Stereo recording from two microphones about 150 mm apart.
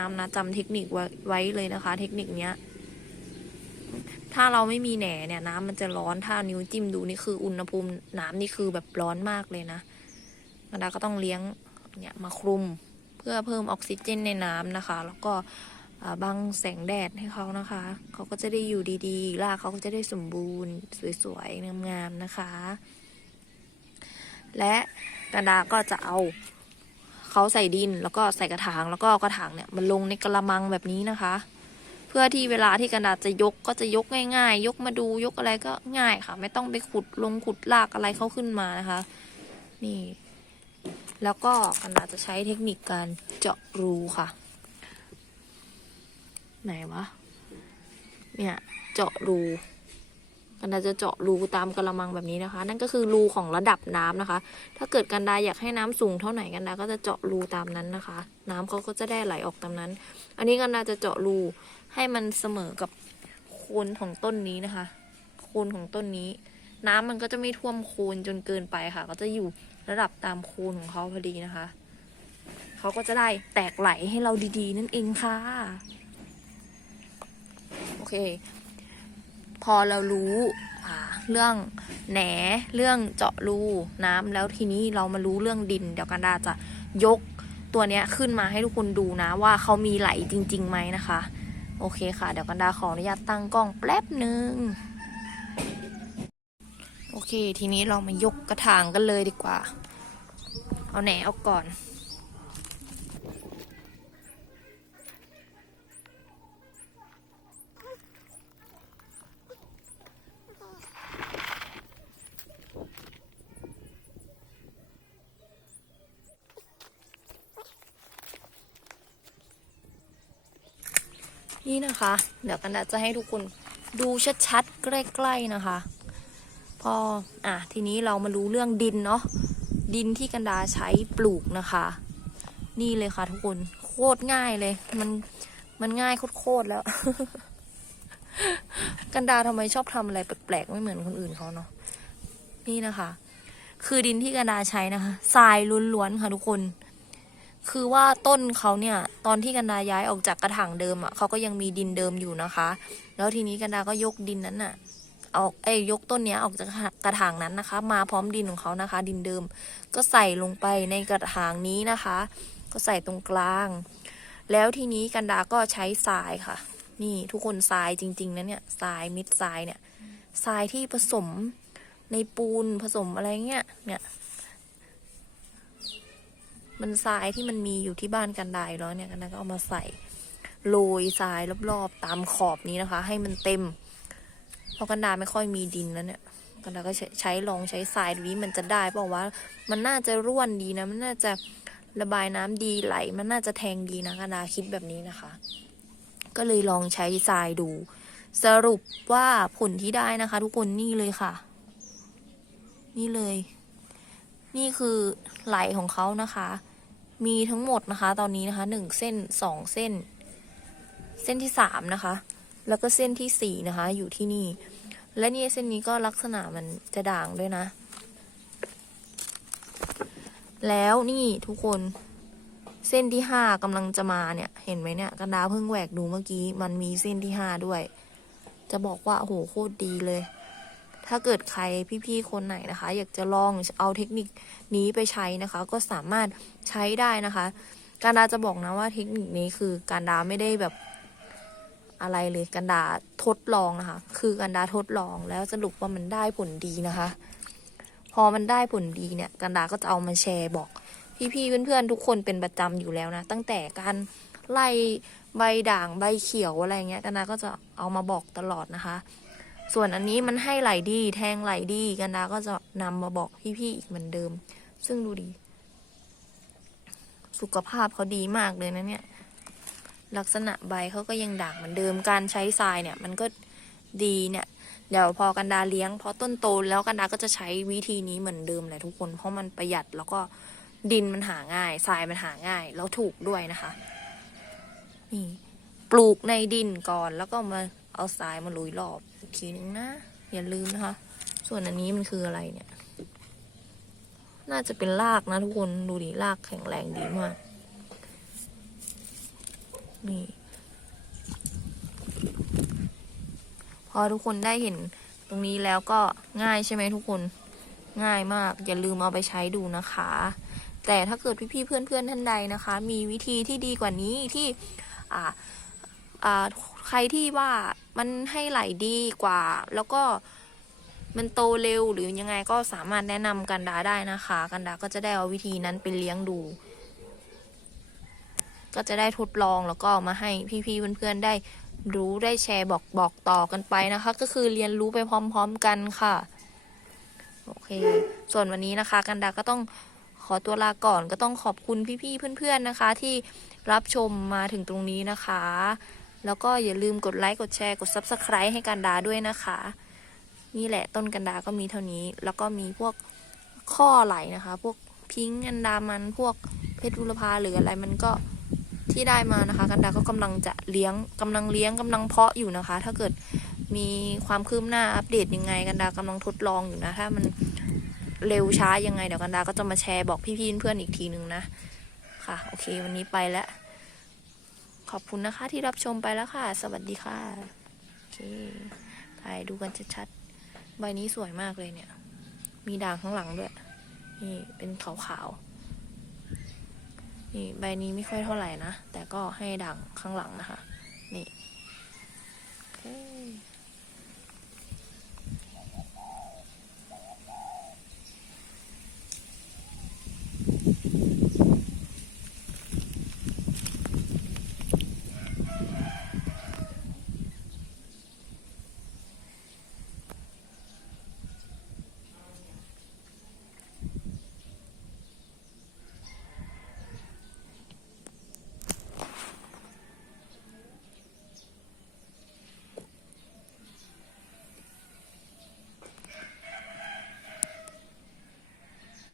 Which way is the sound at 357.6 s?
25° left (ahead or behind).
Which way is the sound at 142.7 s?
Centre (ahead or behind).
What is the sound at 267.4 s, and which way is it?
A woman's voice, 15° left (ahead or behind).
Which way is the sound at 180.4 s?
5° left (ahead or behind).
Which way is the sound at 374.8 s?
Centre (ahead or behind).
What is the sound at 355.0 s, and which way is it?
A woman's voice, 10° left (ahead or behind).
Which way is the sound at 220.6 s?
5° left (ahead or behind).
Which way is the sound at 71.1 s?
15° left (ahead or behind).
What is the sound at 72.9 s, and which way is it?
Speech, 15° left (ahead or behind).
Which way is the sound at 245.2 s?
5° left (ahead or behind).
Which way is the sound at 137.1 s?
5° right (ahead or behind).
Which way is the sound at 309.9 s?
20° left (ahead or behind).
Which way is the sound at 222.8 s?
10° left (ahead or behind).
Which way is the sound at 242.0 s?
15° left (ahead or behind).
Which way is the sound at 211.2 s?
Centre (ahead or behind).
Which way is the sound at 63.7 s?
10° left (ahead or behind).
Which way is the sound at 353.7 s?
30° left (ahead or behind).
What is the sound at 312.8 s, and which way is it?
A woman's voice, 10° left (ahead or behind).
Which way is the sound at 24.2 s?
15° left (ahead or behind).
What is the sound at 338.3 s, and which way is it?
A woman's voice, 10° left (ahead or behind).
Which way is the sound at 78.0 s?
20° left (ahead or behind).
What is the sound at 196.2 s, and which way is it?
A woman's voice, 15° left (ahead or behind).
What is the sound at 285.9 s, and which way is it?
A woman's voice, 5° left (ahead or behind).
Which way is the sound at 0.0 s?
10° left (ahead or behind).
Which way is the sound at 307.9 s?
15° left (ahead or behind).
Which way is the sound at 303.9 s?
Centre (ahead or behind).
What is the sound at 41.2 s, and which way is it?
A woman's voice, 15° left (ahead or behind).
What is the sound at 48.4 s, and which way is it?
Speech, centre (ahead or behind).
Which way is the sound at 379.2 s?
Centre (ahead or behind).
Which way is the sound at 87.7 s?
10° left (ahead or behind).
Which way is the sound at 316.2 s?
Centre (ahead or behind).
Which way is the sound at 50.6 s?
Centre (ahead or behind).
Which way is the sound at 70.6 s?
25° left (ahead or behind).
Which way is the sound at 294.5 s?
5° right (ahead or behind).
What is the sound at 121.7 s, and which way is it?
Speech, 5° left (ahead or behind).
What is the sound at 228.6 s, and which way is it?
A woman's voice, 25° left (ahead or behind).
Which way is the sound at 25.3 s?
15° left (ahead or behind).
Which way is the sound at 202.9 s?
Centre (ahead or behind).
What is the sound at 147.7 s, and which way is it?
A woman's voice, centre (ahead or behind).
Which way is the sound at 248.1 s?
10° left (ahead or behind).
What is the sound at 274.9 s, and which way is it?
A woman's voice, 20° left (ahead or behind).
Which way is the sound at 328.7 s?
5° left (ahead or behind).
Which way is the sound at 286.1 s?
5° left (ahead or behind).